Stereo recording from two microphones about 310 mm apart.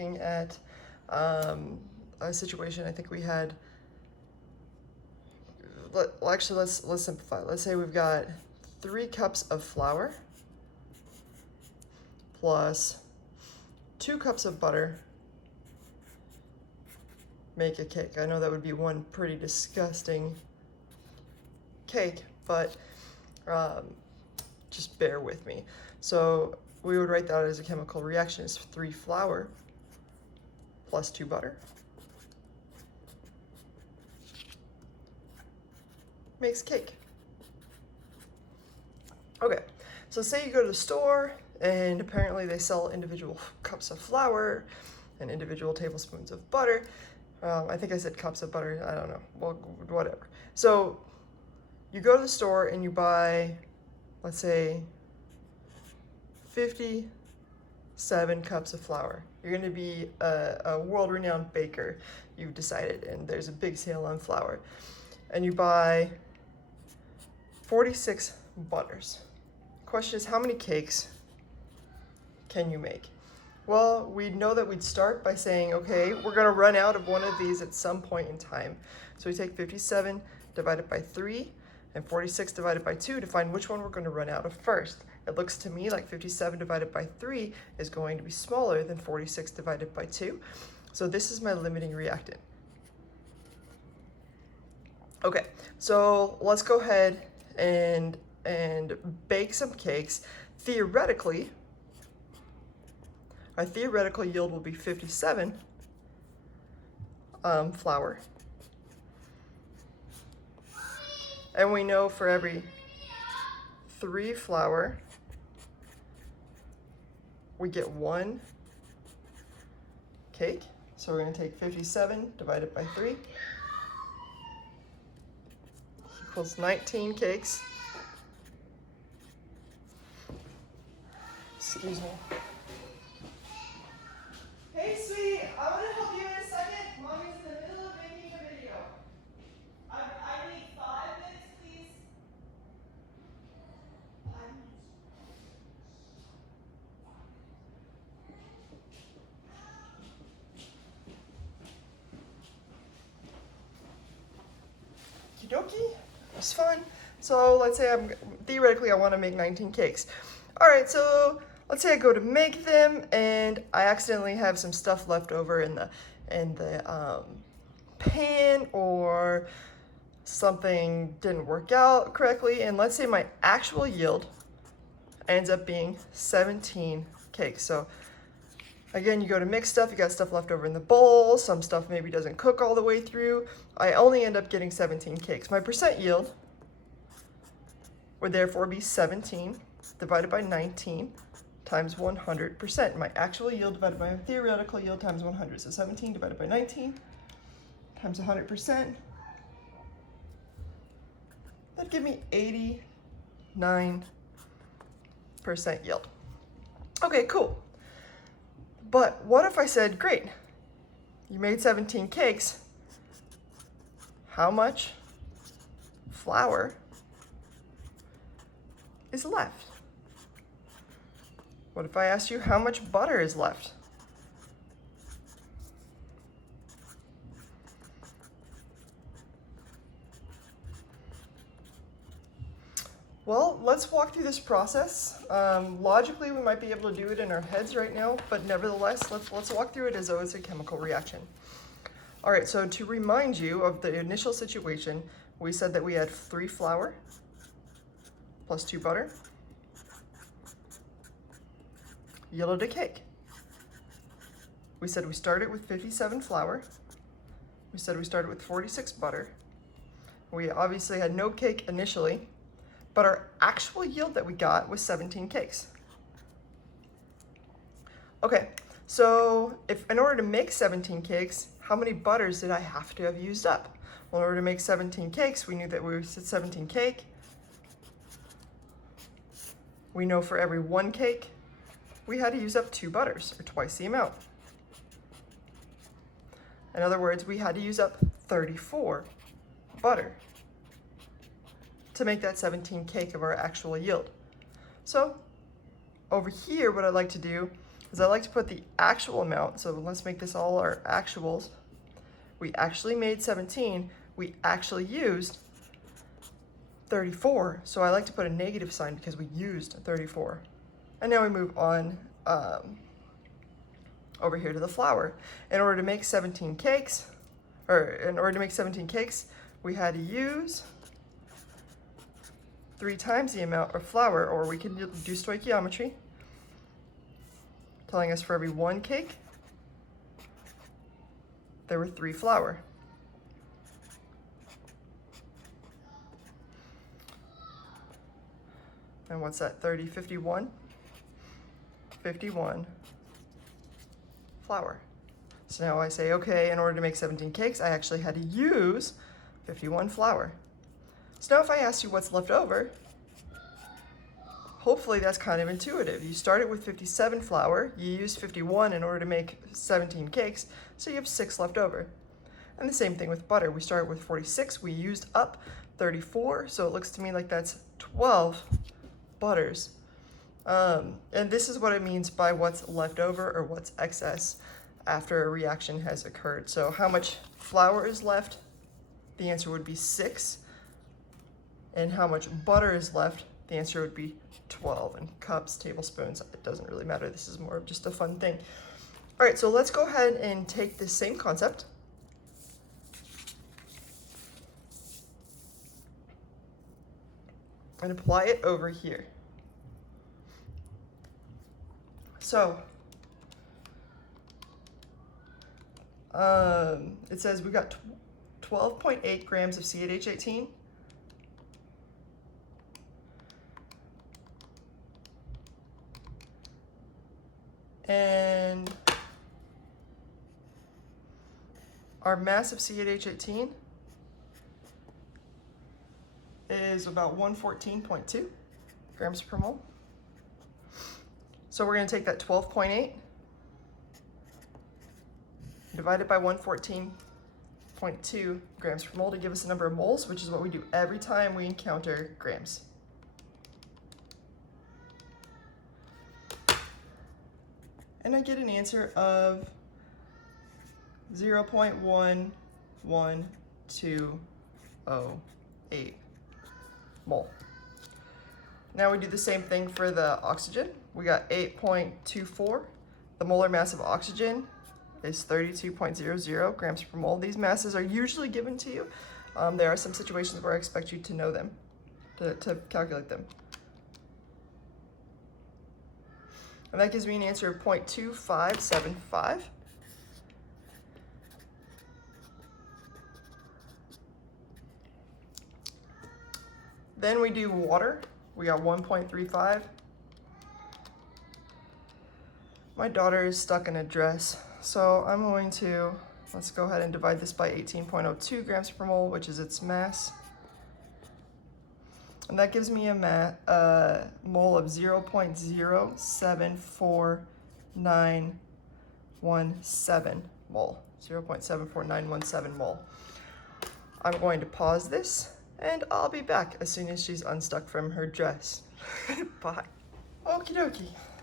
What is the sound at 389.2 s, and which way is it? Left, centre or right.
A woman's voice, centre.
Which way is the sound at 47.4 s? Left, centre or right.
Centre.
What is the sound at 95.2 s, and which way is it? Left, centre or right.
Speech, centre.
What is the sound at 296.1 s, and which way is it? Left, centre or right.
Speech, centre.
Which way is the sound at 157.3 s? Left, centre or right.
Centre.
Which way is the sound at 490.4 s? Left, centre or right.
Centre.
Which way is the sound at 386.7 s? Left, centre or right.
Centre.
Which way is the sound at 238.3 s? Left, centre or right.
Centre.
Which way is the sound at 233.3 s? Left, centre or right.
Centre.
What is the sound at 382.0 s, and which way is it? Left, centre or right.
A woman's voice, centre.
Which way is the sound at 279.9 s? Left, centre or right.
Centre.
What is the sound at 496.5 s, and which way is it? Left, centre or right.
Speech, centre.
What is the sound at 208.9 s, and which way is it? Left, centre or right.
Speech, centre.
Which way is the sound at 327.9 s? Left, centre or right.
Centre.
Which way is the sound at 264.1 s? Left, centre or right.
Centre.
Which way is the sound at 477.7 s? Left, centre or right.
Centre.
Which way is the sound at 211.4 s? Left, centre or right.
Centre.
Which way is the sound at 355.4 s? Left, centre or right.
Centre.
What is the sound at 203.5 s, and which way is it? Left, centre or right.
Speech, centre.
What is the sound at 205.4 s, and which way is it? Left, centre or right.
Speech, centre.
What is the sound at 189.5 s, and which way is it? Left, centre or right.
Speech, centre.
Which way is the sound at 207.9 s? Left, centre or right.
Centre.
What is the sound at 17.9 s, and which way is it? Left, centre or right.
Speech, centre.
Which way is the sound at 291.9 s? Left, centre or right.
Centre.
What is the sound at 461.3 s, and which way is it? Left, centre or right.
Speech, centre.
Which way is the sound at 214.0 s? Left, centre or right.
Centre.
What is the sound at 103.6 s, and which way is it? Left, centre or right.
Speech, centre.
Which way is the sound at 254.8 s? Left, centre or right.
Centre.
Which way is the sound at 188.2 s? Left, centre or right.
Centre.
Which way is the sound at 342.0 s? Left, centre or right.
Centre.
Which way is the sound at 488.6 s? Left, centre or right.
Centre.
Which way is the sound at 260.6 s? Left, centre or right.
Centre.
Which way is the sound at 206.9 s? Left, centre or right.
Centre.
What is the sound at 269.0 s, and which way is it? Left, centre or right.
A woman's voice, centre.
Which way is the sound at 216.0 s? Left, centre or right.
Centre.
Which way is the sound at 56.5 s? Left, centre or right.
Centre.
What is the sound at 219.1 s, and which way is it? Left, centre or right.
A woman's voice, centre.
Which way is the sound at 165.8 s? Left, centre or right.
Centre.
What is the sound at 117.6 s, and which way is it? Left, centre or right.
Speech, centre.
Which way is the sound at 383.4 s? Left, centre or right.
Centre.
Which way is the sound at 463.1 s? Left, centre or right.
Centre.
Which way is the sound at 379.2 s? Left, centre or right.
Centre.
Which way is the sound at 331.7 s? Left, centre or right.
Centre.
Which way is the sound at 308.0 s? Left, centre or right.
Centre.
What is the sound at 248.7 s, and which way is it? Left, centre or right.
Speech, centre.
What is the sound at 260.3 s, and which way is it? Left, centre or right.
Speech, centre.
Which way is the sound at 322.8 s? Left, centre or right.
Centre.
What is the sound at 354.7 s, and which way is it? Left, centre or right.
Speech, centre.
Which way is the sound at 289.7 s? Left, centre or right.
Centre.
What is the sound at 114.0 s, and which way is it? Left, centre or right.
Speech, centre.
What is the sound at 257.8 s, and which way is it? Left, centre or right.
Speech, centre.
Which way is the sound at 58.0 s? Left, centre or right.
Centre.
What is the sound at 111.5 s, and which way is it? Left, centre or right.
Speech, centre.